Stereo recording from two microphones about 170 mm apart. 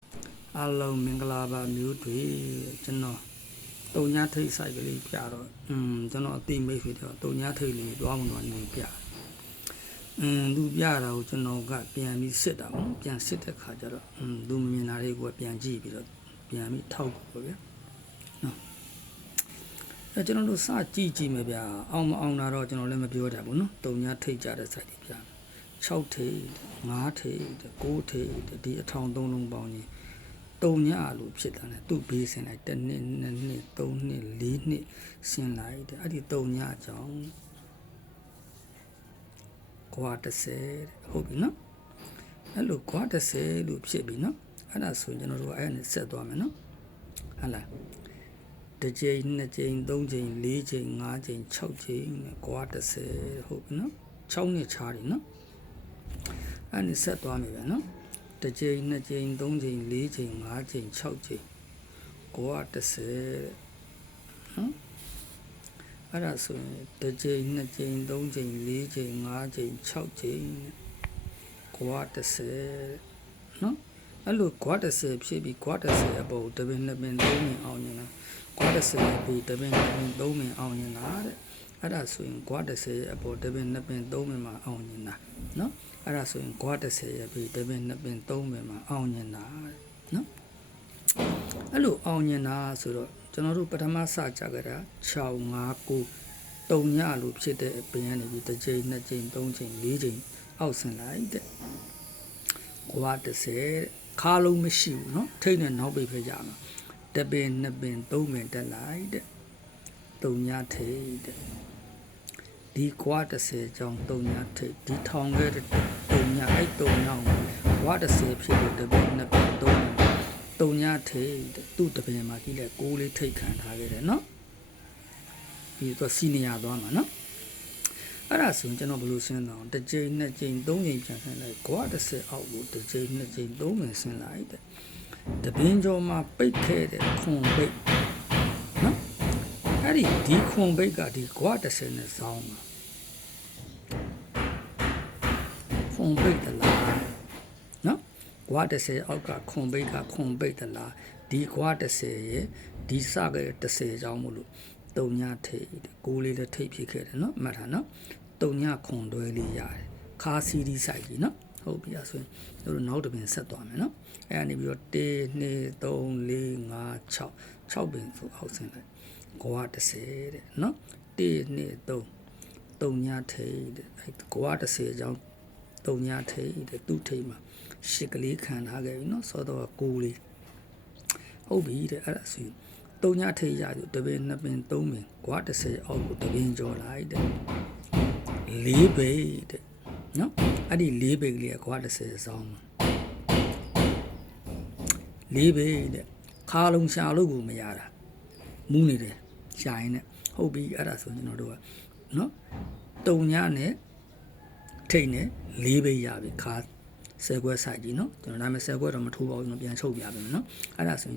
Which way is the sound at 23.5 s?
15° left (ahead or behind).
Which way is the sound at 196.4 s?
10° left (ahead or behind).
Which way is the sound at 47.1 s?
15° left (ahead or behind).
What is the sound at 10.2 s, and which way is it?
Speech, 10° left (ahead or behind).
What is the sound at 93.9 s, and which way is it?
Speech, 10° left (ahead or behind).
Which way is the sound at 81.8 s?
10° left (ahead or behind).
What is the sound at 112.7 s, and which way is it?
Speech, 10° left (ahead or behind).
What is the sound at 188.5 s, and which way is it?
Speech, 5° left (ahead or behind).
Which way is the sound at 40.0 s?
15° left (ahead or behind).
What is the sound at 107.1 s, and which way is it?
Speech, 10° left (ahead or behind).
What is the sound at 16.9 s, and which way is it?
Speech, 10° left (ahead or behind).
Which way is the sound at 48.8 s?
10° left (ahead or behind).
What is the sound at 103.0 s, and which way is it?
Speech, 15° left (ahead or behind).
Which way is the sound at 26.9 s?
10° left (ahead or behind).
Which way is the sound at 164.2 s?
10° left (ahead or behind).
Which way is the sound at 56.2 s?
10° left (ahead or behind).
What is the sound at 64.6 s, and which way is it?
Speech, 5° left (ahead or behind).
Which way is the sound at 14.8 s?
10° left (ahead or behind).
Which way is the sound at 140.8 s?
10° left (ahead or behind).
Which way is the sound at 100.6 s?
10° left (ahead or behind).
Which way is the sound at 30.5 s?
10° left (ahead or behind).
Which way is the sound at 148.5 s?
10° left (ahead or behind).